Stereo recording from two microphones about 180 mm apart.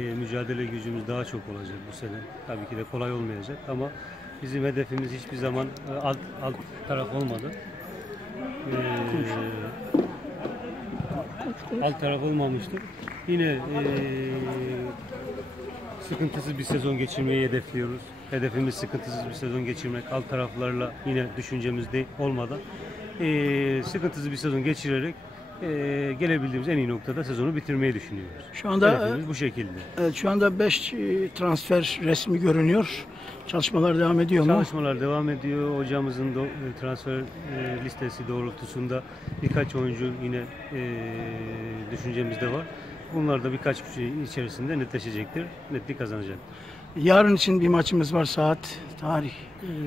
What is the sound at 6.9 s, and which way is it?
Speech, 25° right (ahead or behind).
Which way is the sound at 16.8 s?
40° right (ahead or behind).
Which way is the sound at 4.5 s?
5° right (ahead or behind).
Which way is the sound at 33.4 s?
5° left (ahead or behind).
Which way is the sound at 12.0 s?
55° right (ahead or behind).